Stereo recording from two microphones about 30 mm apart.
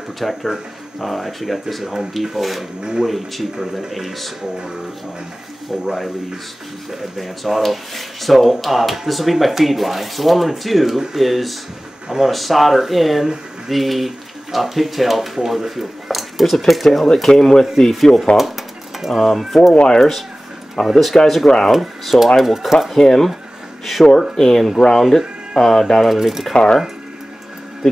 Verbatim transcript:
protector. Uh, I actually got this at Home Depot, like way cheaper than Ace or um, O'Reilly's Advance Auto. So uh, this will be my feed line. So what I'm going to do is I'm going to solder in the uh, pigtail for the fuel pump. Here's a pigtail that came with the fuel pump. Um, four wires. Uh, this guy's a ground, so I will cut him short and ground it uh, down underneath the car.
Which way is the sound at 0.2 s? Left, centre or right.
Centre.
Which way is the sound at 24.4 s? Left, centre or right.
Centre.